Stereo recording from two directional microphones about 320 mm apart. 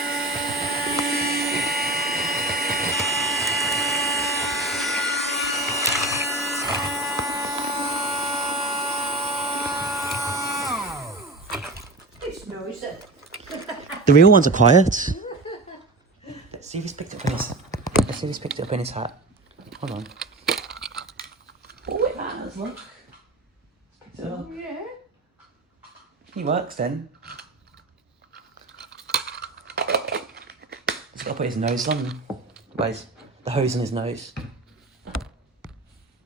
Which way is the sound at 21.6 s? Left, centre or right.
Right.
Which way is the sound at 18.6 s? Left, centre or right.
Centre.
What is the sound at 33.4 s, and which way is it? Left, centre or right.
Speech, centre.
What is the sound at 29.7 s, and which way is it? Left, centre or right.
Crumpling, right.